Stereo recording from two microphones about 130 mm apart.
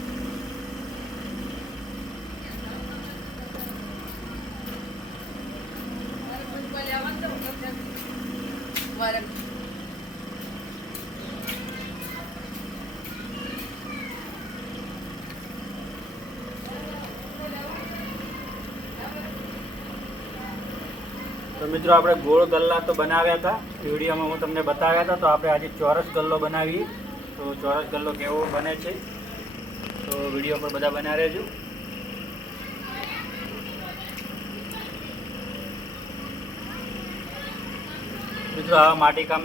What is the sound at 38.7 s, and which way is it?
Speech, 10° right (ahead or behind).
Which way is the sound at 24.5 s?
15° right (ahead or behind).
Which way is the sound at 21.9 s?
15° right (ahead or behind).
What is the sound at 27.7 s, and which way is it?
Speech, 15° right (ahead or behind).